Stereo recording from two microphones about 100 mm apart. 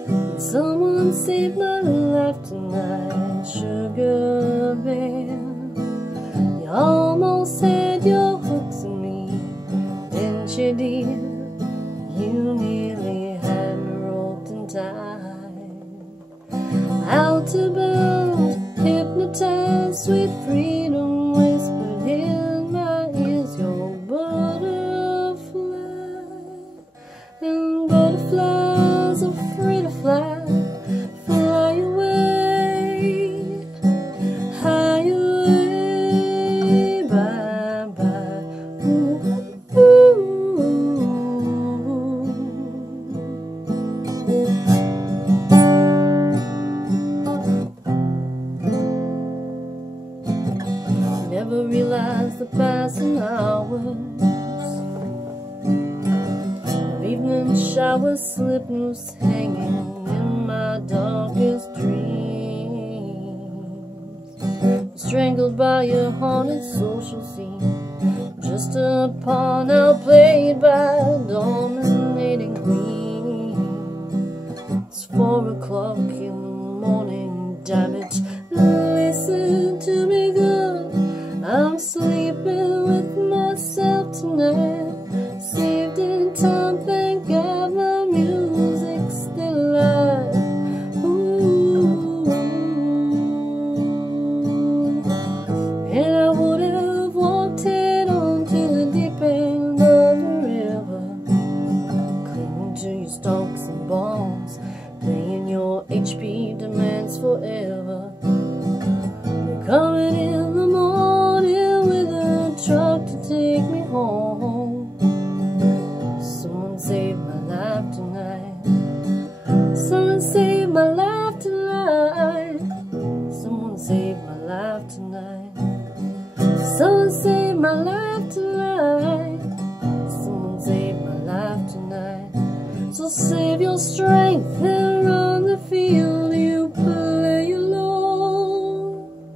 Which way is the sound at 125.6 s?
35° right (ahead or behind).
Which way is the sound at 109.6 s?
10° right (ahead or behind).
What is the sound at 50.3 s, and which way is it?
Music, 35° right (ahead or behind).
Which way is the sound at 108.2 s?
35° right (ahead or behind).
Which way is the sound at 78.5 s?
35° right (ahead or behind).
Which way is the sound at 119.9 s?
10° right (ahead or behind).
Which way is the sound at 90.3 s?
35° right (ahead or behind).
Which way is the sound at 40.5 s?
35° right (ahead or behind).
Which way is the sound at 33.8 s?
40° right (ahead or behind).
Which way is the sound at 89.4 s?
10° right (ahead or behind).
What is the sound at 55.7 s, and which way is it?
Music, 30° right (ahead or behind).